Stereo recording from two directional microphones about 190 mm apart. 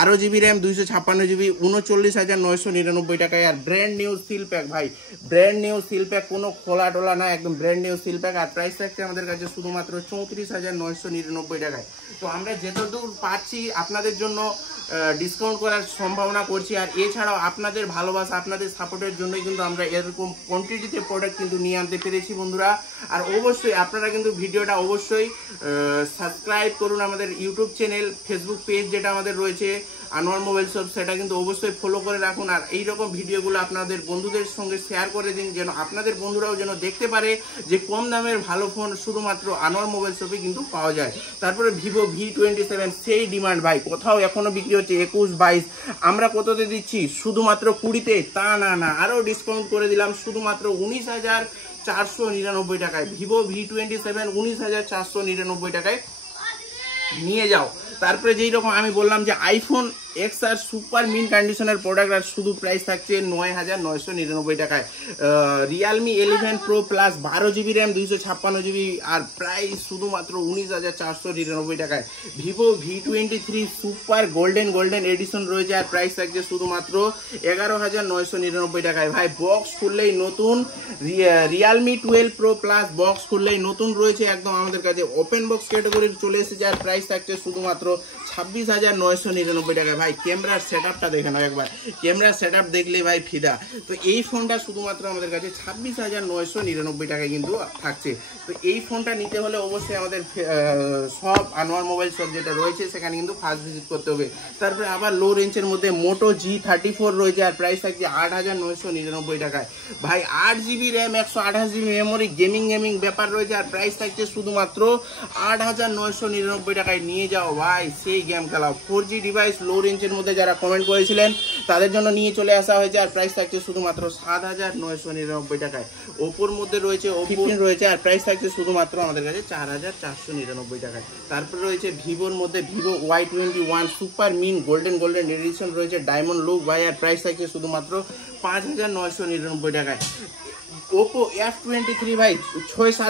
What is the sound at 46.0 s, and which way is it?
Speech, 5° right (ahead or behind).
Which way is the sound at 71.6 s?
5° right (ahead or behind).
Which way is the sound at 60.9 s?
10° right (ahead or behind).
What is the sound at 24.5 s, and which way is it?
Speech, 5° right (ahead or behind).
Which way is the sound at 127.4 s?
35° right (ahead or behind).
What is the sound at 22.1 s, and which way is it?
Speech, 15° right (ahead or behind).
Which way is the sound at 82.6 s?
30° right (ahead or behind).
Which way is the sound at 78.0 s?
10° right (ahead or behind).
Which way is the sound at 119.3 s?
15° right (ahead or behind).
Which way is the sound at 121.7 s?
20° right (ahead or behind).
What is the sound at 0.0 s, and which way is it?
A man's voice, 55° right (ahead or behind).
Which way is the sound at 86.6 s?
30° right (ahead or behind).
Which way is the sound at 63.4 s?
5° right (ahead or behind).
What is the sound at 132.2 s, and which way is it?
Speech, 25° right (ahead or behind).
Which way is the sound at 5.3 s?
15° right (ahead or behind).